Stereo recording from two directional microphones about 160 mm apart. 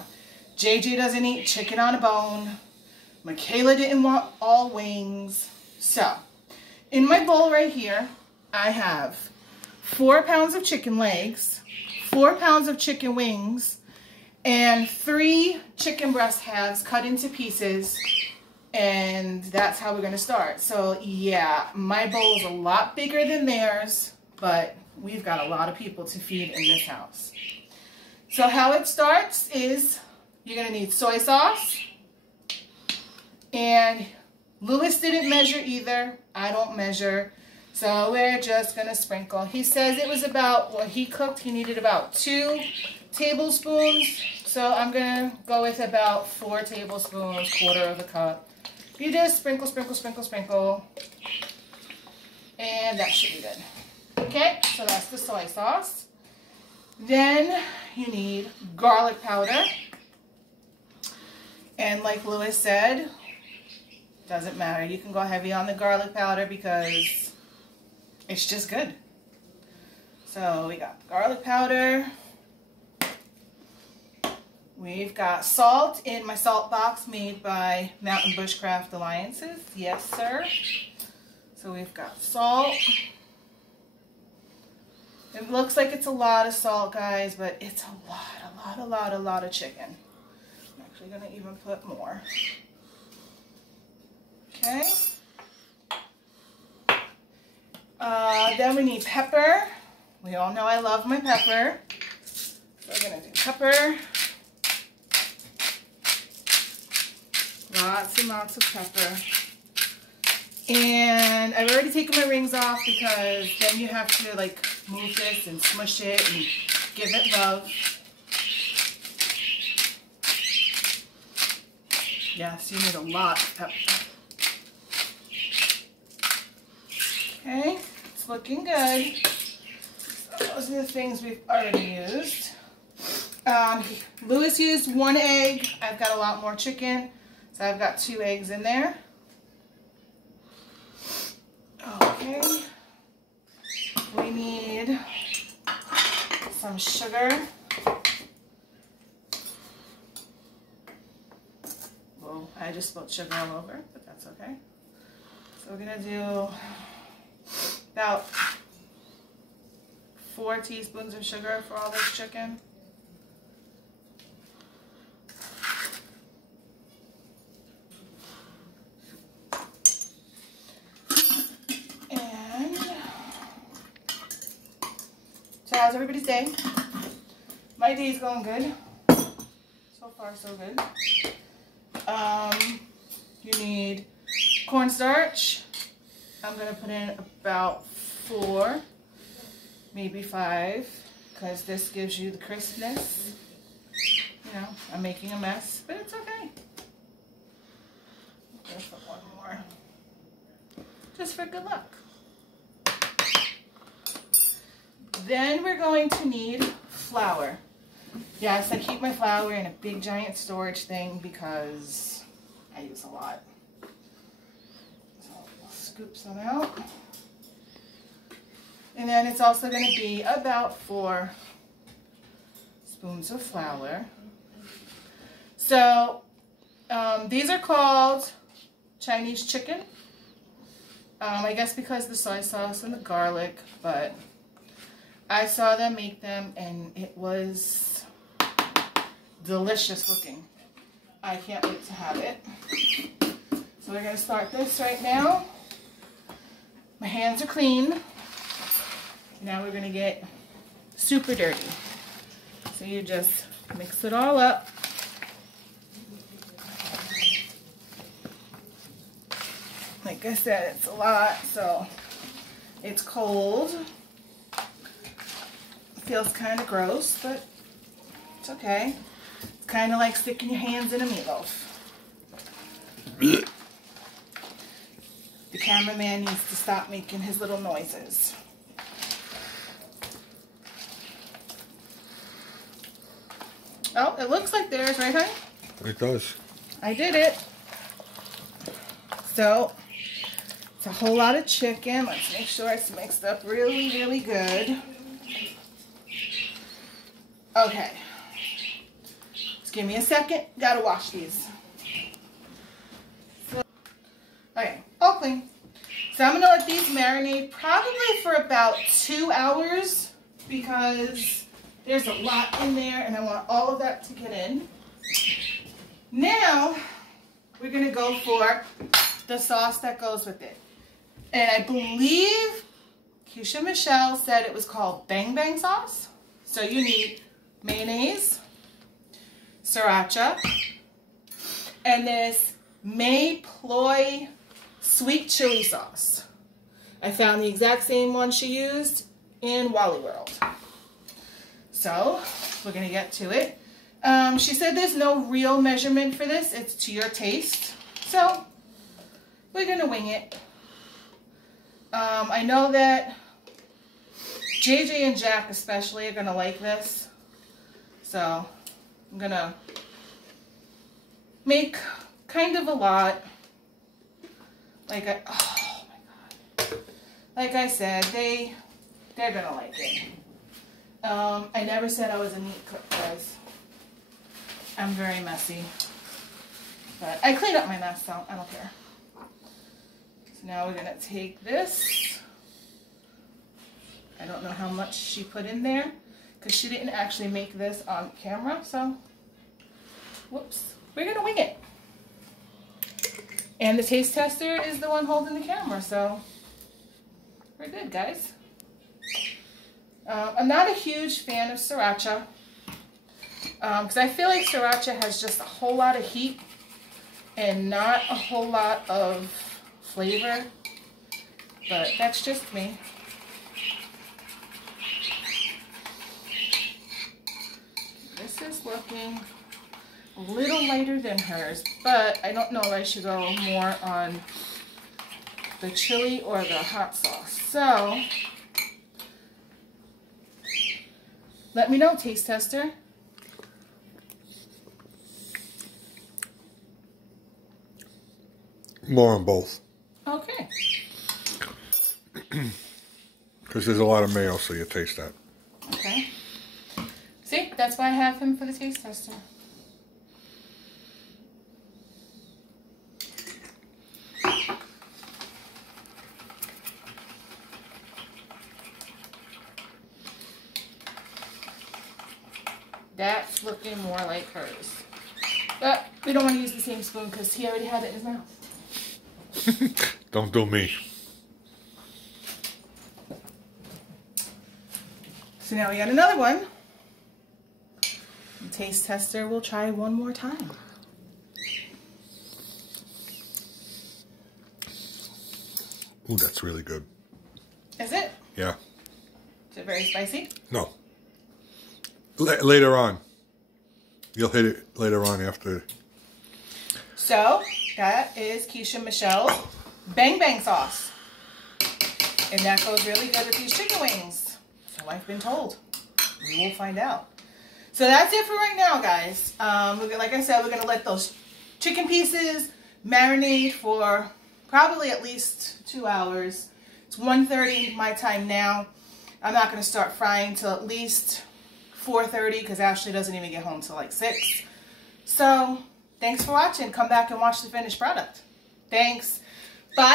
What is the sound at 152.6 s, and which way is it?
Speech, 5° left (ahead or behind).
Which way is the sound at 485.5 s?
35° left (ahead or behind).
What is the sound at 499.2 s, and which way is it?
Speech, 15° left (ahead or behind).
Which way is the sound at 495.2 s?
20° left (ahead or behind).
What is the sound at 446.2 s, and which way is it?
Rodents, 5° left (ahead or behind).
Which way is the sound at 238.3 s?
15° left (ahead or behind).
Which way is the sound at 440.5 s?
10° left (ahead or behind).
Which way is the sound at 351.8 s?
5° left (ahead or behind).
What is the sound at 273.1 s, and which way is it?
Speech, 10° left (ahead or behind).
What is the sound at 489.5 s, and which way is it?
Speech, 10° right (ahead or behind).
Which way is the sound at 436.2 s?
20° left (ahead or behind).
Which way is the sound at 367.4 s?
Centre (ahead or behind).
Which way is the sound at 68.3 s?
5° left (ahead or behind).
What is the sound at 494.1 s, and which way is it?
Speech, 15° left (ahead or behind).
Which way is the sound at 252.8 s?
5° left (ahead or behind).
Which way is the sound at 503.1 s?
Centre (ahead or behind).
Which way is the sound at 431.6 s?
20° left (ahead or behind).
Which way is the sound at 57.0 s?
Centre (ahead or behind).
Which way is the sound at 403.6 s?
Centre (ahead or behind).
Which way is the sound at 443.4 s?
15° left (ahead or behind).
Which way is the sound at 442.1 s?
10° left (ahead or behind).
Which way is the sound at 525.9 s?
5° right (ahead or behind).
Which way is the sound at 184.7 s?
10° left (ahead or behind).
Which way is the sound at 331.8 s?
5° left (ahead or behind).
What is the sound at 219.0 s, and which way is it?
Speech, 15° left (ahead or behind).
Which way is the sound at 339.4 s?
25° left (ahead or behind).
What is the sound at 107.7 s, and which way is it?
Shuffling cards, centre (ahead or behind).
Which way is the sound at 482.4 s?
30° left (ahead or behind).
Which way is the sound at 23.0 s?
10° left (ahead or behind).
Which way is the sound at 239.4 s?
5° left (ahead or behind).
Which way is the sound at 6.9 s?
5° left (ahead or behind).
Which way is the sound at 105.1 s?
5° right (ahead or behind).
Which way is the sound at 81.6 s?
Centre (ahead or behind).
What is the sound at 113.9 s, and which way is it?
Speech, 5° left (ahead or behind).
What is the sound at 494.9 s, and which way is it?
Speech, 5° left (ahead or behind).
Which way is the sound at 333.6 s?
10° left (ahead or behind).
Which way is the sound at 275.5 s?
Centre (ahead or behind).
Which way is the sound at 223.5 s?
10° left (ahead or behind).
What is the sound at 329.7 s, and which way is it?
Speech, 10° left (ahead or behind).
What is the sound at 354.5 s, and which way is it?
Speech, 5° left (ahead or behind).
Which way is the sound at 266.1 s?
15° left (ahead or behind).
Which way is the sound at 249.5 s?
5° left (ahead or behind).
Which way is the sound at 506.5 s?
5° right (ahead or behind).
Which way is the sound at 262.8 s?
5° left (ahead or behind).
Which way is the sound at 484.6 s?
30° left (ahead or behind).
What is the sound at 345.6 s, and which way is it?
Speech, 5° left (ahead or behind).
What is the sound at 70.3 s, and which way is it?
Speech, centre (ahead or behind).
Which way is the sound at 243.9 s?
5° right (ahead or behind).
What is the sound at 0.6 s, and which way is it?
Speech, 5° left (ahead or behind).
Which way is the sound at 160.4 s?
5° left (ahead or behind).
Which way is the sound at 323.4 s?
Centre (ahead or behind).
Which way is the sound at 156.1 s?
Centre (ahead or behind).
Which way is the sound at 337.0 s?
35° left (ahead or behind).